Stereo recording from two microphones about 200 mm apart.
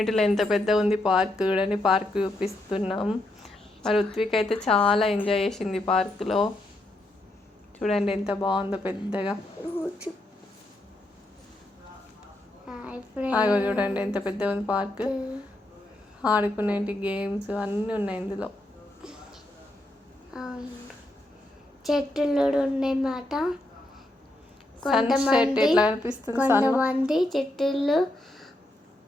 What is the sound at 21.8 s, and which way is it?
A woman's voice, centre (ahead or behind).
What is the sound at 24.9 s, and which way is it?
A woman's voice, centre (ahead or behind).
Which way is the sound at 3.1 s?
Centre (ahead or behind).